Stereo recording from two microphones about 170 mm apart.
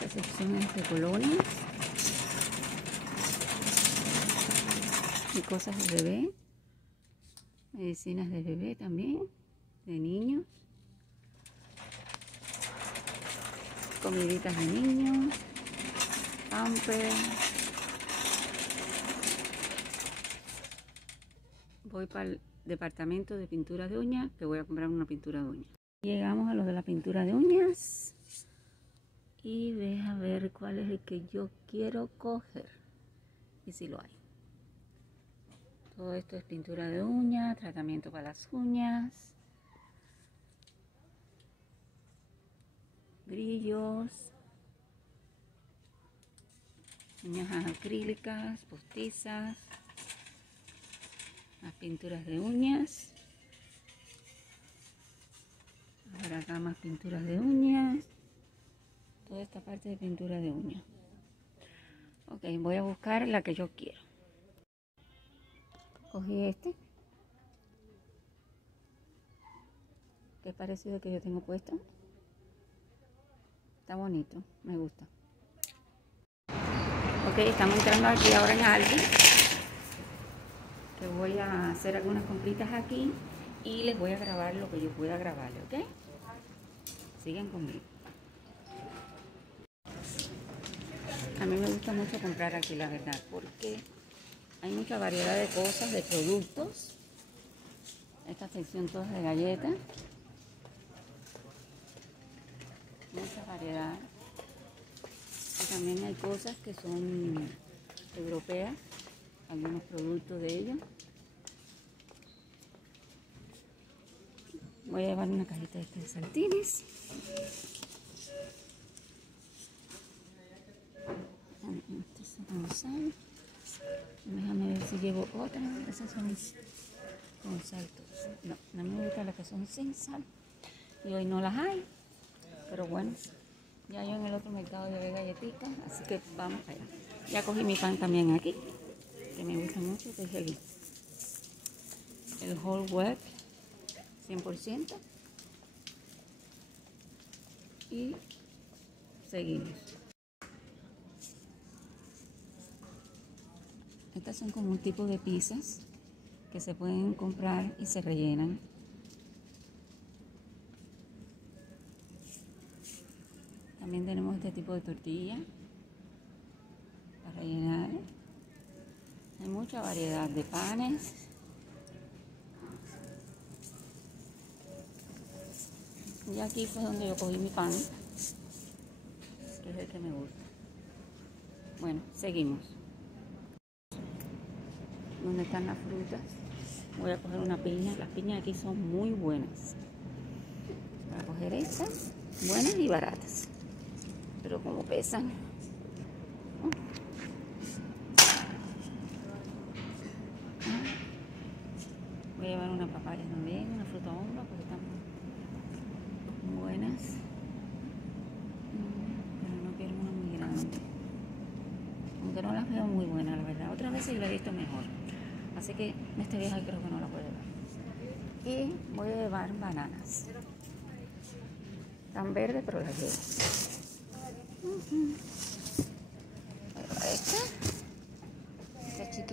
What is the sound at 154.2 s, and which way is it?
Speech, 20° left (ahead or behind).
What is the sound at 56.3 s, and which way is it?
Speech, 5° left (ahead or behind).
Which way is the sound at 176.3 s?
Centre (ahead or behind).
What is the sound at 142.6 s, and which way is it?
Speech, centre (ahead or behind).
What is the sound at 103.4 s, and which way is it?
Speech, 10° left (ahead or behind).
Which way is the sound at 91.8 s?
10° left (ahead or behind).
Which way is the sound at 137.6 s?
Centre (ahead or behind).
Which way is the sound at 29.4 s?
10° right (ahead or behind).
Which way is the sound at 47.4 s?
5° left (ahead or behind).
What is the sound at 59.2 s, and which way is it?
A woman's voice, 15° right (ahead or behind).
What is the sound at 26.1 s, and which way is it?
Speech, 10° right (ahead or behind).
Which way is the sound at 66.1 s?
20° left (ahead or behind).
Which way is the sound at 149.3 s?
5° left (ahead or behind).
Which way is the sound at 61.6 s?
10° right (ahead or behind).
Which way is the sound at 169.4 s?
5° left (ahead or behind).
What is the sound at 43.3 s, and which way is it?
Speech, 10° left (ahead or behind).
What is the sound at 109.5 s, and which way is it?
Speech, 20° left (ahead or behind).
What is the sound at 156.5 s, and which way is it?
Speech, 20° left (ahead or behind).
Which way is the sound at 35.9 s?
15° right (ahead or behind).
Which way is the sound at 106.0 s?
5° left (ahead or behind).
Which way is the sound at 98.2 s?
5° left (ahead or behind).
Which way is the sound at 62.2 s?
Centre (ahead or behind).